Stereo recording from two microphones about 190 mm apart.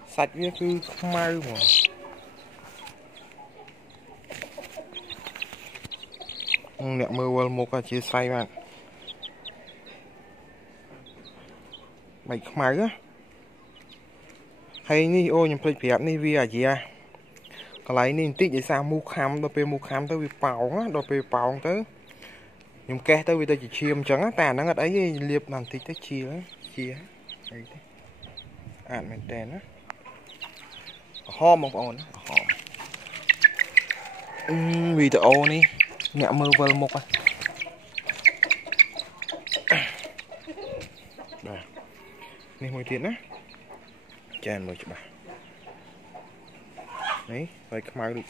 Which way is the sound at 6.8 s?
5° left (ahead or behind).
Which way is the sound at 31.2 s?
5° left (ahead or behind).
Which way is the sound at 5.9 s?
55° left (ahead or behind).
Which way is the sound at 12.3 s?
5° left (ahead or behind).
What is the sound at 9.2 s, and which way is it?
Chicken, 40° left (ahead or behind).